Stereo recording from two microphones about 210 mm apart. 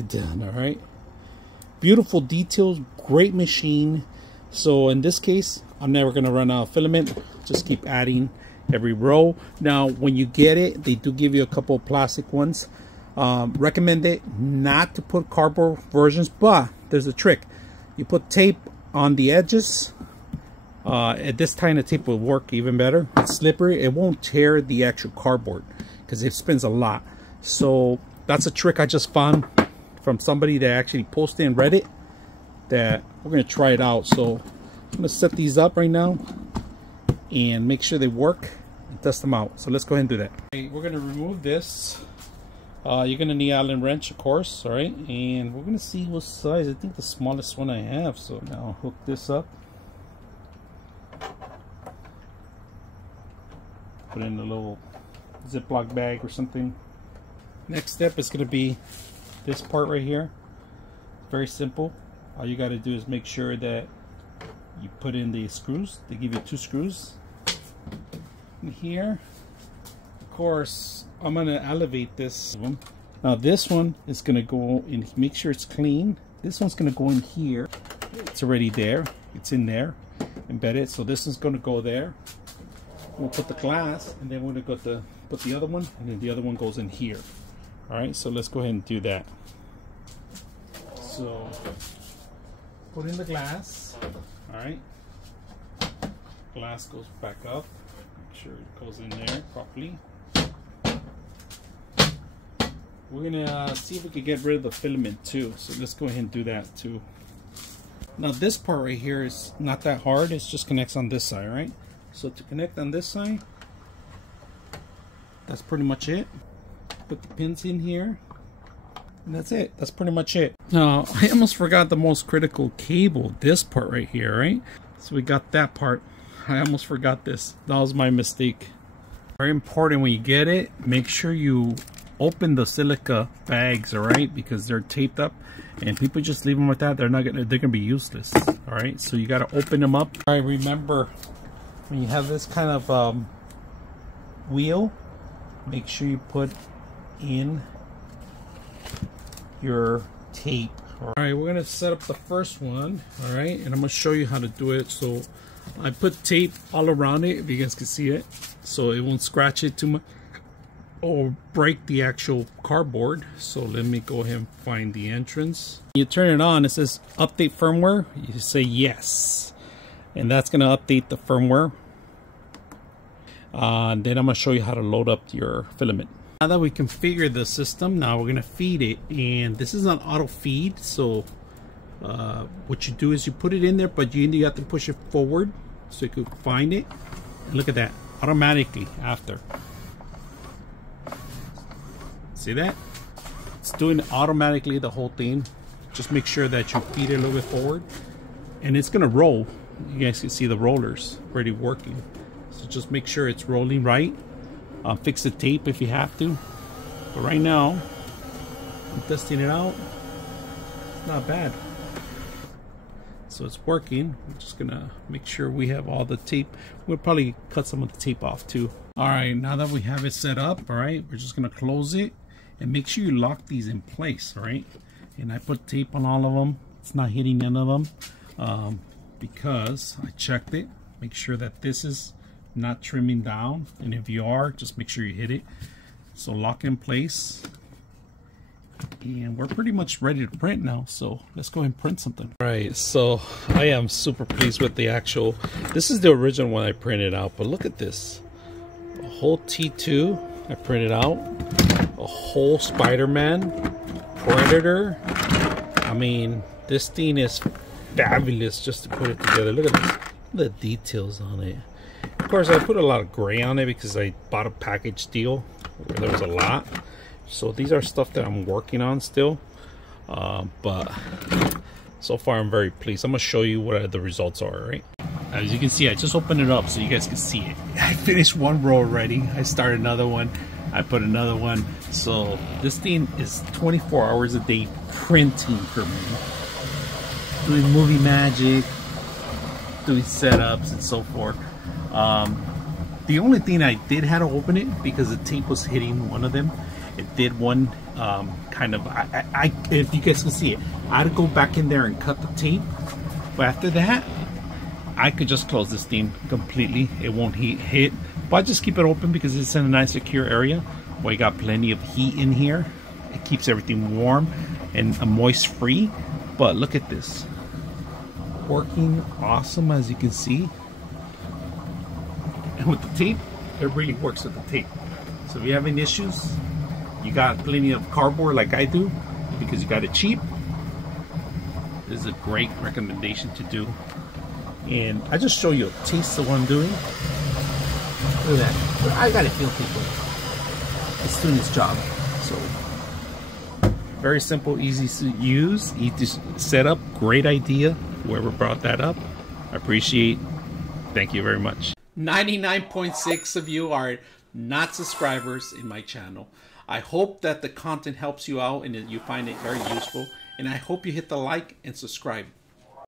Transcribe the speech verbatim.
done. All right, beautiful details, great machine. So in this case, I'm never gonna run out of filament. Just keep adding every row. Now when you get it, they do give you a couple of plastic ones. Um, recommend it not to put cardboard versions, but there's a trick. You put tape on the edges. Uh, at this kind of tape will work even better. It's slippery. It won't tear the actual cardboard because it spins a lot. So that's a trick I just found from somebody that actually posted in Reddit, that we're going to try it out. So I'm going to set these up right now and make sure they work and test them out. So let's go ahead and do that. Okay, we're going to remove this. Uh, you're going to need Allen wrench, of course. All right, and we're going to see what size. I think the smallest one I have. So now I'll hook this up. Put in a little Ziploc bag or something. Next step is going to be this part right here. Very simple. All you got to do is make sure that you put in the screws. They give you two screws in here. Of course, I'm going to elevate this one. Now this one is going to go in. Make sure it's clean. This one's going to go in here. It's already there. It's in there, embedded. So this is going to go there. We'll put the glass, and then we're going to put the put the other one, and then the other one goes in here. All right, so let's go ahead and do that. So put in the glass. All right, glass goes back up. Make sure it goes in there properly. We're gonna uh, see if we can get rid of the filament too. So let's go ahead and do that too. Now this part right here is not that hard. It just connects on this side, right? So to connect on this side, that's pretty much it. Put the pins in here, and that's it. That's pretty much it. Now, I almost forgot the most critical cable, this part right here, right? So we got that part. I almost forgot this. That was my mistake. Very important when you get it, make sure you open the silica bags, all right? Because they're taped up, and people just leave them with that. They're not gonna, they're gonna be useless, all right? So you gotta open them up. All right, remember, when you have this kind of um, wheel, make sure you put in your tape. All right, we're gonna set up the first one, all right, and I'm gonna show you how to do it. So I put tape all around it, if you guys can see it, so it won't scratch it too much or break the actual cardboard. So let me go ahead and find the entrance. You turn it on, it says update firmware. You say yes, and that's gonna update the firmware. Uh, and then I'm going to show you how to load up your filament. Now that we configure the system, now we're going to feed it. And this is an auto feed, so Uh, what you do is you put it in there, but you, you have to push it forward so you could find it. And look at that, automatically after. See that? It's doing automatically the whole thing. Just make sure that you feed it a little bit forward, and it's gonna roll. You guys can see the rollers already working. So just make sure it's rolling right. Uh, fix the tape if you have to. But right now, I'm testing it out. It's not bad. So it's working. I'm just gonna make sure we have all the tape. We'll probably cut some of the tape off too. All right, now that we have it set up, all right, we're just gonna close it and make sure you lock these in place, all right? And I put tape on all of them. It's not hitting none of them um, because I checked it. Make sure that this is not trimming down, and if you are, just make sure you hit it. So lock in place. And we're pretty much ready to print now, so let's go ahead and print something. All right, so I am super pleased with the actual, this is the original one I printed out, but look at this. A whole T two I printed out, a whole Spider-Man, Predator. I mean, this thing is fabulous just to put it together. Look at this, the details on it. Of course, I put a lot of gray on it because I bought a package deal where there was a lot. So these are stuff that I'm working on still, uh, but so far I'm very pleased. I'm gonna show you what the results are, right? As you can see, I just opened it up so you guys can see it. I finished one row already. I started another one. I put another one. So this thing is twenty-four hours a day printing for me. Doing movie magic, doing setups and so forth. Um, the only thing I did have to open it because the tape was hitting one of them. It did one um, kind of, I, I, if you guys can see it, I had to go back in there and cut the tape. But after that, I could just close this thing completely. It won't heat, hit. But I just keep it open because it's in a nice secure area where you got plenty of heat in here. It keeps everything warm and moist free. But look at this. Working awesome, as you can see. And with the tape, it really works with the tape. So if you have any issues, you got plenty of cardboard like I do because you got it cheap. This is a great recommendation to do. And I just show you a taste of what I'm doing. Look at that. I got it filthy good. It's doing its job. So very simple, easy to use, easy to set up. Great idea. Whoever brought that up, I appreciate. Thank you very much. ninety-nine point six of you are not subscribers in my channel. I hope that the content helps you out and that you find it very useful. And I hope you hit the like and subscribe.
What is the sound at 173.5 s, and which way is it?
Speech, 30° left (ahead or behind).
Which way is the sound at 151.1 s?
60° left (ahead or behind).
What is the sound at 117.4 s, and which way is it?
Speech, 50° left (ahead or behind).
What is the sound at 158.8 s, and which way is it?
Speech, 60° left (ahead or behind).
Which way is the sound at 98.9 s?
40° left (ahead or behind).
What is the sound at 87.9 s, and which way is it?
Speech, 35° left (ahead or behind).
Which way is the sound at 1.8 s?
20° right (ahead or behind).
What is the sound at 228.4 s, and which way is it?
Speech, 55° left (ahead or behind).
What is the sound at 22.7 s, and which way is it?
Speech, 10° right (ahead or behind).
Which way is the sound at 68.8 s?
40° left (ahead or behind).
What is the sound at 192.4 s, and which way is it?
Speech, 65° left (ahead or behind).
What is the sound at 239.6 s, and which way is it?
Speech, 60° left (ahead or behind).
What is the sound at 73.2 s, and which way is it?
Speech, 40° left (ahead or behind).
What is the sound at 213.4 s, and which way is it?
Speech, 55° left (ahead or behind).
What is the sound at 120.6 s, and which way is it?
Speech, 30° left (ahead or behind).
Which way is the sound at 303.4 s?
5° left (ahead or behind).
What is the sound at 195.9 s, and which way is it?
Speech, 45° left (ahead or behind).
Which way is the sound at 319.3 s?
55° left (ahead or behind).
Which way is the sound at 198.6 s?
50° left (ahead or behind).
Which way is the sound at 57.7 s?
45° left (ahead or behind).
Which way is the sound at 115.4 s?
50° left (ahead or behind).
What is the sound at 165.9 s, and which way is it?
Speech, 25° left (ahead or behind).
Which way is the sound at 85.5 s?
50° left (ahead or behind).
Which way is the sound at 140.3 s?
30° right (ahead or behind).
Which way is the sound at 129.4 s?
10° right (ahead or behind).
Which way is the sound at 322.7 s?
5° left (ahead or behind).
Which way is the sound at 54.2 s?
20° left (ahead or behind).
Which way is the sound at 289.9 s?
10° left (ahead or behind).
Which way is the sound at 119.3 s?
50° left (ahead or behind).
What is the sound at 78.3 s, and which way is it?
Speech, 45° left (ahead or behind).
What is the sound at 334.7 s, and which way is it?
Speech, 20° left (ahead or behind).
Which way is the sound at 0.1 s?
20° right (ahead or behind).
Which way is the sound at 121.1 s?
60° left (ahead or behind).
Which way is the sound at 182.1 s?
55° left (ahead or behind).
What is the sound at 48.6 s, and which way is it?
Speech, 20° left (ahead or behind).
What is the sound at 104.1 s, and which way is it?
Speech, 40° left (ahead or behind).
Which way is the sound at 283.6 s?
15° left (ahead or behind).